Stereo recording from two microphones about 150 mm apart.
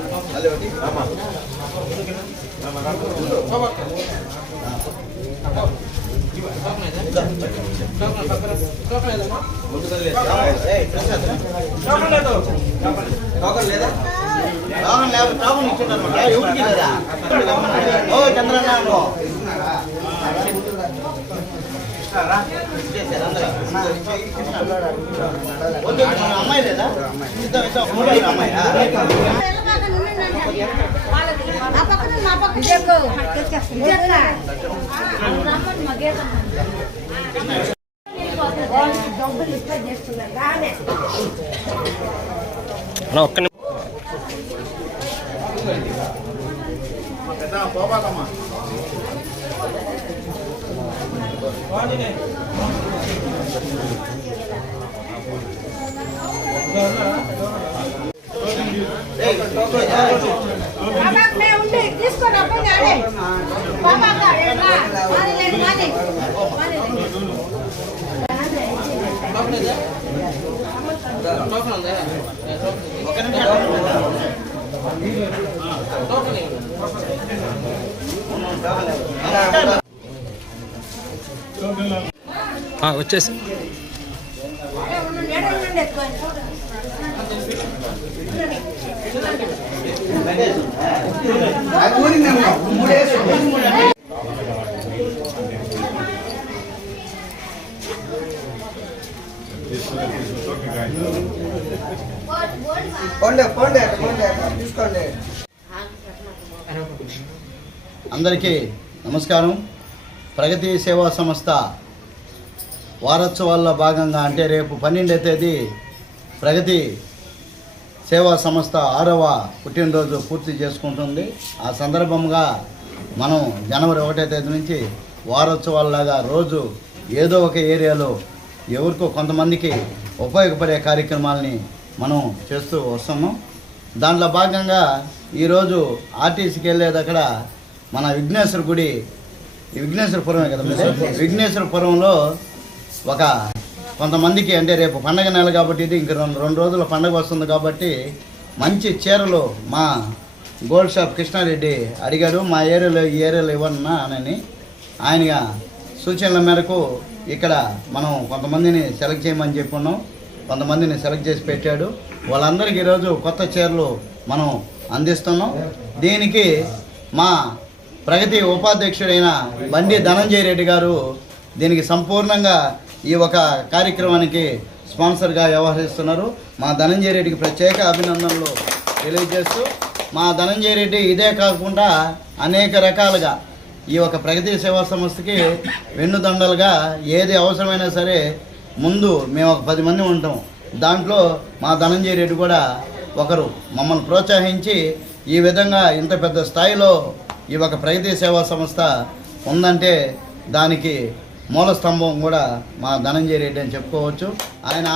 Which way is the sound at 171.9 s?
5° right (ahead or behind).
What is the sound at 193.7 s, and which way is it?
A man's voice, 10° right (ahead or behind).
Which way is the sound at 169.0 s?
5° right (ahead or behind).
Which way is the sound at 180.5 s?
5° right (ahead or behind).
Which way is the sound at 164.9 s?
5° right (ahead or behind).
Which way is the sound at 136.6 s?
5° right (ahead or behind).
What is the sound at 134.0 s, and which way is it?
A man's voice, 5° right (ahead or behind).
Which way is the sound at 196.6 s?
5° right (ahead or behind).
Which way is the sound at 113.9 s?
5° right (ahead or behind).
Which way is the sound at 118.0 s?
10° right (ahead or behind).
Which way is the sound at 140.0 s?
5° right (ahead or behind).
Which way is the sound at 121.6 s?
5° right (ahead or behind).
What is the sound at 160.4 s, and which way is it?
A man's voice, 5° right (ahead or behind).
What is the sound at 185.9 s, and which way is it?
A man's voice, 10° right (ahead or behind).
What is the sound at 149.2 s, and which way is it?
A man's voice, centre (ahead or behind).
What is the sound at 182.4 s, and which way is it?
A man's voice, 5° right (ahead or behind).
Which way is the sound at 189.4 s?
5° right (ahead or behind).